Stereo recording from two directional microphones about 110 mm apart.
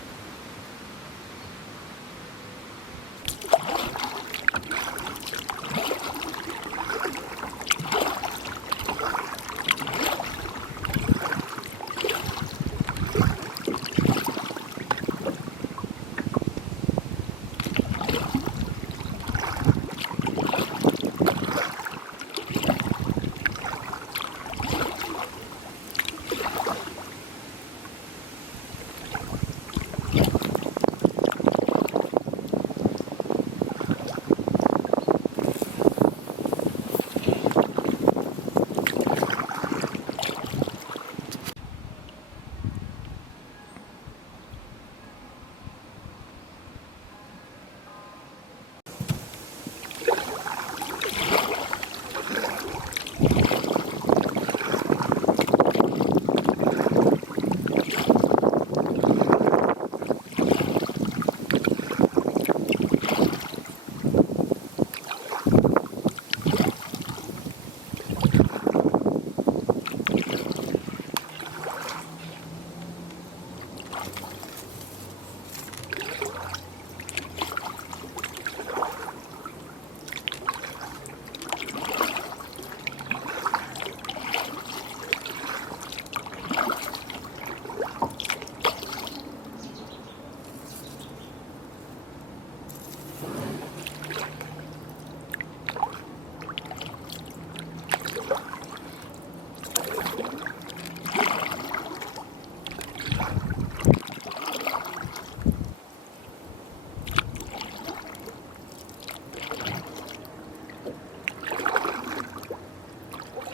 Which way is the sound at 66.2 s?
60° left (ahead or behind).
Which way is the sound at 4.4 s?
45° right (ahead or behind).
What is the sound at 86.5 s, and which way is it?
Trickle, 45° left (ahead or behind).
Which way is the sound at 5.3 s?
60° left (ahead or behind).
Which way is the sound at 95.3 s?
50° right (ahead or behind).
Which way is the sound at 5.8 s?
45° left (ahead or behind).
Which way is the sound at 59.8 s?
50° right (ahead or behind).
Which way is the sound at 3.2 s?
60° left (ahead or behind).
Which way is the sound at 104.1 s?
55° left (ahead or behind).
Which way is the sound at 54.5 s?
40° right (ahead or behind).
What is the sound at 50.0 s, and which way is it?
Rowboat, 45° right (ahead or behind).